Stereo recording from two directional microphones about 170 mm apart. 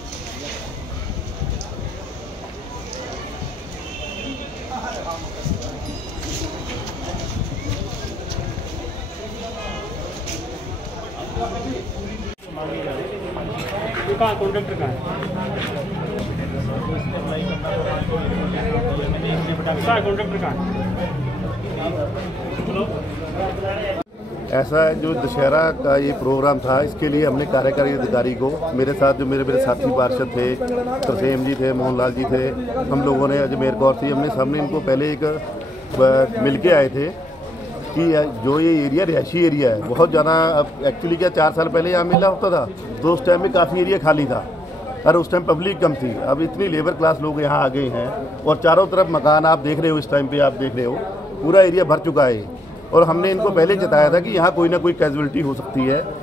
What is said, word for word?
कहाँ कॉन्ट्रैक्टर कहाँ है कॉन्ट्रैक्टर कहाँ ऐसा जो दशहरा का ये प्रोग्राम था, इसके लिए हमने कार्यकारी अधिकारी को, मेरे साथ जो मेरे मेरे साथी पार्षद थे, तरसेम जी थे, मोहनलाल जी थे, हम लोगों ने अजमेर कौर थी, हमने सामने इनको पहले एक मिल के आए थे कि जो ये एरिया रिहायशी एरिया है बहुत ज़्यादा, अब एक्चुअली क्या चार साल पहले यहाँ मेला होता था तो उस टाइम में काफ़ी एरिया खाली था और उस टाइम पब्लिक कम थी। अब इतनी लेबर क्लास लोग यहाँ आ गए हैं और चारों तरफ मकान आप देख रहे हो, इस टाइम पे आप देख रहे हो पूरा एरिया भर चुका है और हमने इनको पहले जताया था कि यहाँ कोई ना कोई कैजुअलिटी हो सकती है।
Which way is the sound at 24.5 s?
20° left (ahead or behind).